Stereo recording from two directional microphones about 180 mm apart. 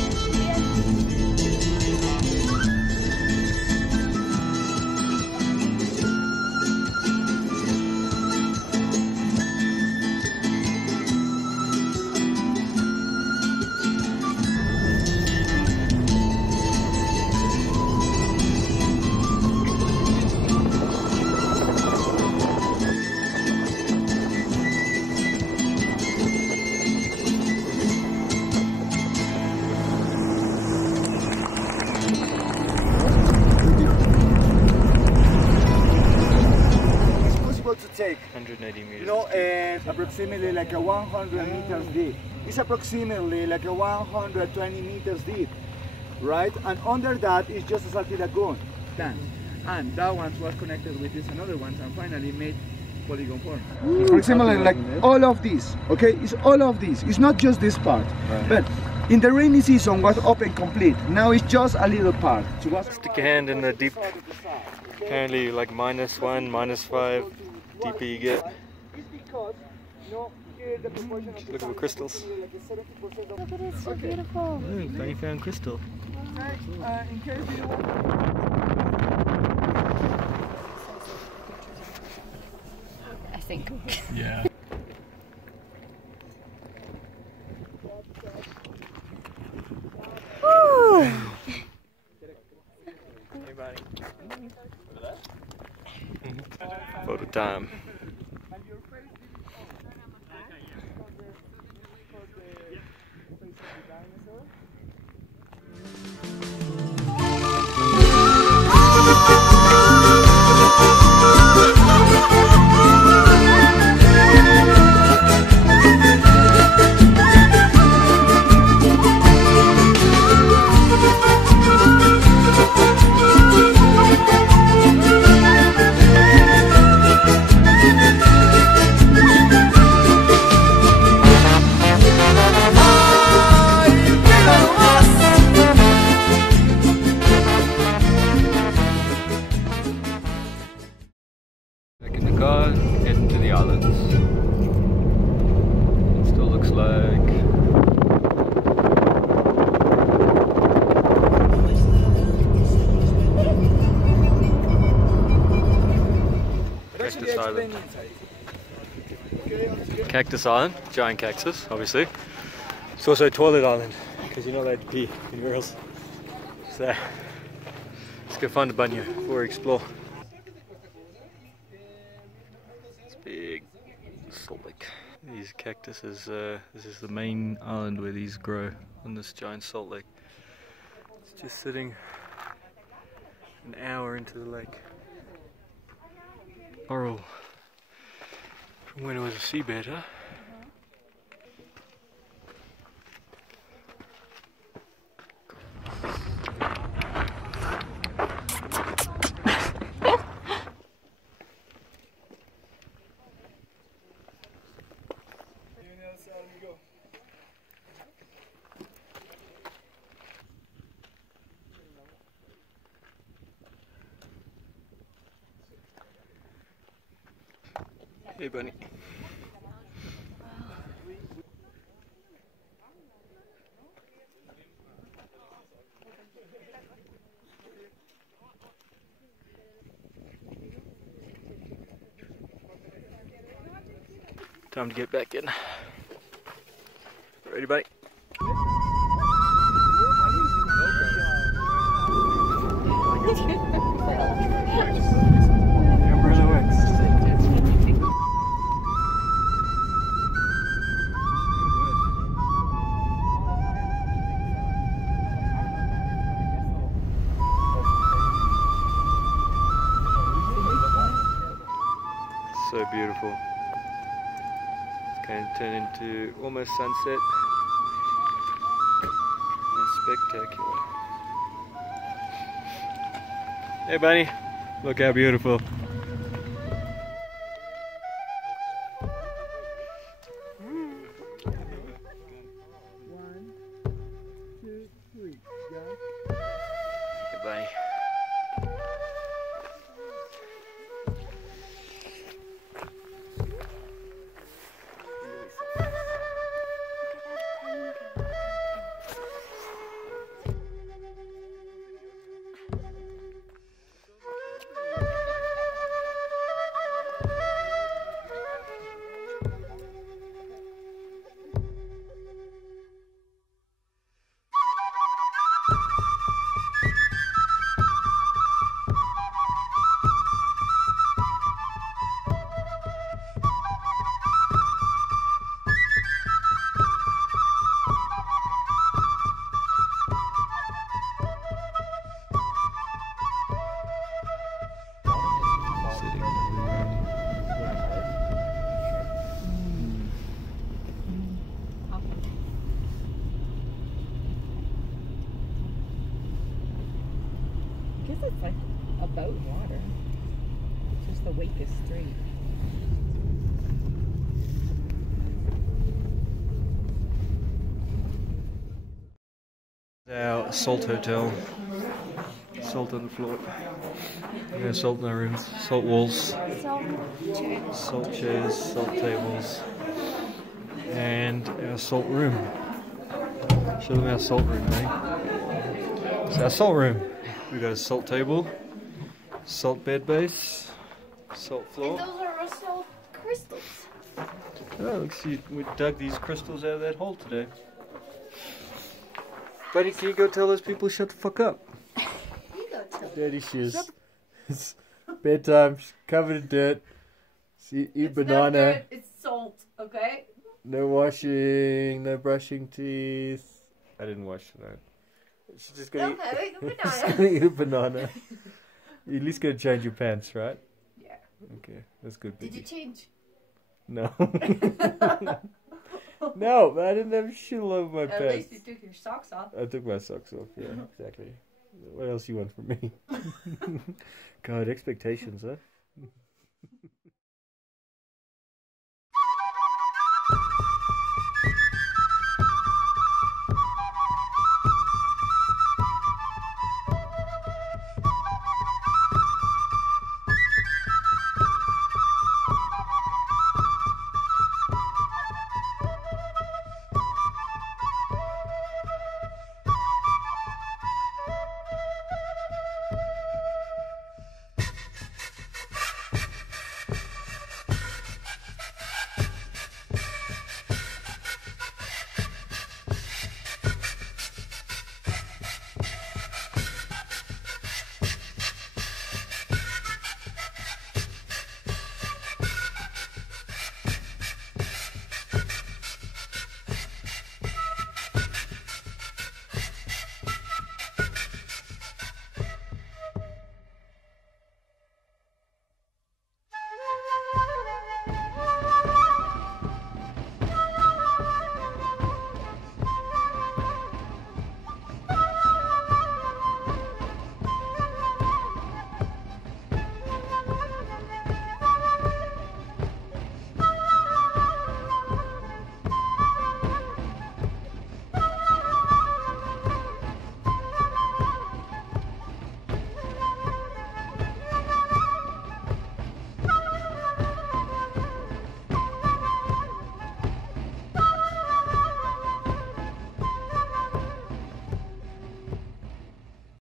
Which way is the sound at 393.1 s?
25° right (ahead or behind).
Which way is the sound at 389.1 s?
10° left (ahead or behind).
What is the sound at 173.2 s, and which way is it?
Bird, 5° right (ahead or behind).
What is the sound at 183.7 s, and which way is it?
Speech, 10° right (ahead or behind).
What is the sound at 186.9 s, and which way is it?
Speech, centre (ahead or behind).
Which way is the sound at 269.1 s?
Centre (ahead or behind).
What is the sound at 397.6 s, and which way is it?
Mantra, 20° right (ahead or behind).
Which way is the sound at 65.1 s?
Centre (ahead or behind).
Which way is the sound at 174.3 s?
5° right (ahead or behind).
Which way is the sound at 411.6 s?
10° right (ahead or behind).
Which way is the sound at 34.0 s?
15° left (ahead or behind).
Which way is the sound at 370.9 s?
20° right (ahead or behind).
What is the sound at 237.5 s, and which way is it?
Speech, 15° right (ahead or behind).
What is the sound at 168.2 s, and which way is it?
Speech, 5° right (ahead or behind).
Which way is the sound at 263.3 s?
Centre (ahead or behind).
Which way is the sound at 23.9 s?
Centre (ahead or behind).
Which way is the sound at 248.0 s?
Centre (ahead or behind).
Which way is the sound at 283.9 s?
Centre (ahead or behind).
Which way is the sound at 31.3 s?
15° right (ahead or behind).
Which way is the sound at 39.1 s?
10° right (ahead or behind).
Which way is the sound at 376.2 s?
5° right (ahead or behind).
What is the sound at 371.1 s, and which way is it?
Speech, 5° right (ahead or behind).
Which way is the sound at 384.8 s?
5° right (ahead or behind).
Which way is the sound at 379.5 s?
Centre (ahead or behind).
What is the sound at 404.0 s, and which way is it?
Speech, 5° right (ahead or behind).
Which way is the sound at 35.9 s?
15° left (ahead or behind).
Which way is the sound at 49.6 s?
5° right (ahead or behind).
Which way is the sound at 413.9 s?
10° right (ahead or behind).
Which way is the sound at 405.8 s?
15° right (ahead or behind).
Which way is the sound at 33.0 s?
15° left (ahead or behind).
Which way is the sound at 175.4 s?
5° right (ahead or behind).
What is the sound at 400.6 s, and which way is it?
Mantra, 20° right (ahead or behind).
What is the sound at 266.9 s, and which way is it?
Flute, centre (ahead or behind).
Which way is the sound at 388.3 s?
5° right (ahead or behind).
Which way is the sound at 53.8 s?
5° left (ahead or behind).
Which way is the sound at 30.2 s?
15° left (ahead or behind).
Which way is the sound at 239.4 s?
Centre (ahead or behind).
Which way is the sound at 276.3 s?
Centre (ahead or behind).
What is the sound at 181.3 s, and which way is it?
Speech, 15° right (ahead or behind).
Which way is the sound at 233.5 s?
60° right (ahead or behind).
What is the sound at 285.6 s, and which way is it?
Music, centre (ahead or behind).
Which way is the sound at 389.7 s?
10° right (ahead or behind).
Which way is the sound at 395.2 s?
15° right (ahead or behind).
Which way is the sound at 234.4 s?
5° right (ahead or behind).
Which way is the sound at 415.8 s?
10° right (ahead or behind).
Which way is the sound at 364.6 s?
5° right (ahead or behind).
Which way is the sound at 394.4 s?
20° right (ahead or behind).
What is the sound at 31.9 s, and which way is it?
Music, centre (ahead or behind).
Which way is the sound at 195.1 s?
5° left (ahead or behind).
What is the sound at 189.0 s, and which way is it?
Speech, 5° right (ahead or behind).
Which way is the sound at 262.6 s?
5° left (ahead or behind).